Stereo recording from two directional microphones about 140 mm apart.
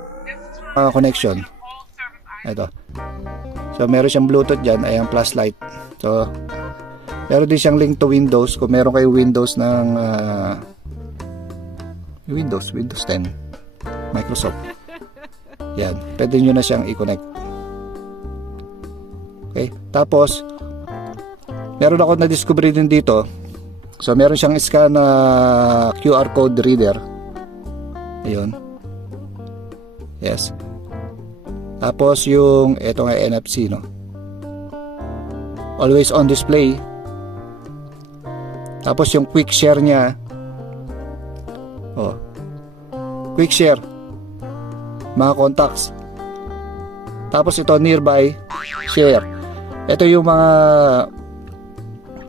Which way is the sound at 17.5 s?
Centre (ahead or behind).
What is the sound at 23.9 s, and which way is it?
Speech, 35° right (ahead or behind).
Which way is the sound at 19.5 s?
40° right (ahead or behind).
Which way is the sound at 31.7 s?
50° right (ahead or behind).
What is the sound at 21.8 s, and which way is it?
Speech, 50° right (ahead or behind).